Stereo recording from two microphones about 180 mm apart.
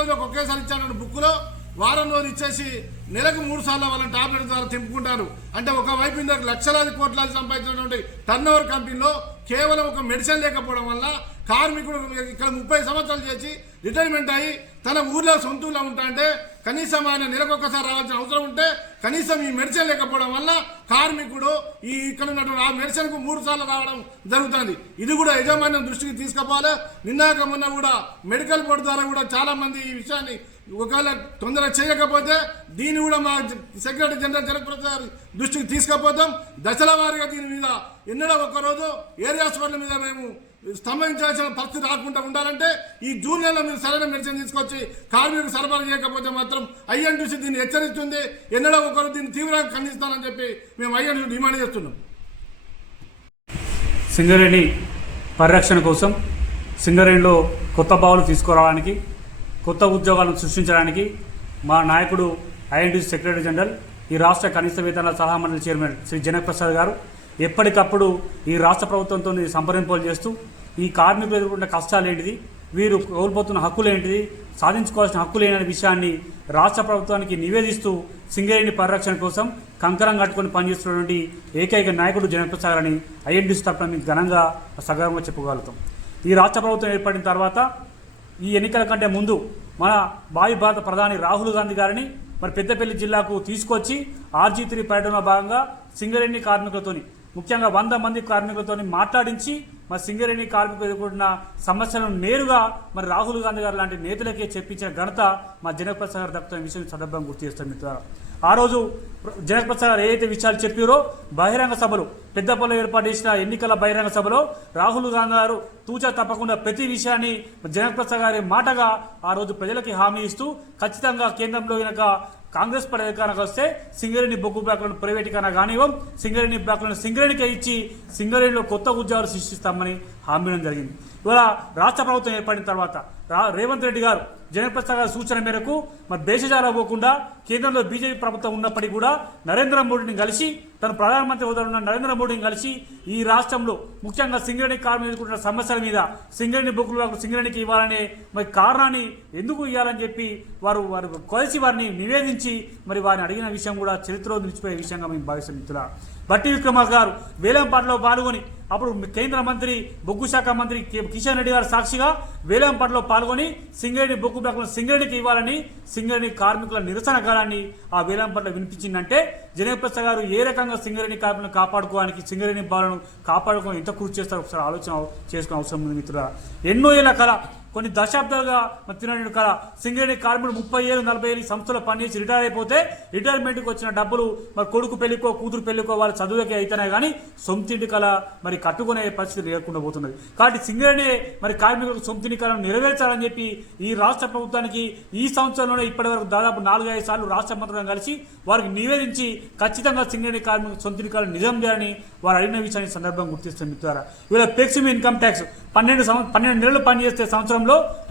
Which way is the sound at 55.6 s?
15° left (ahead or behind).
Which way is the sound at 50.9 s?
30° left (ahead or behind).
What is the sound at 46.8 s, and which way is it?
A man's voice, 30° left (ahead or behind).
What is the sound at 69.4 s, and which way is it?
A man's voice, 20° left (ahead or behind).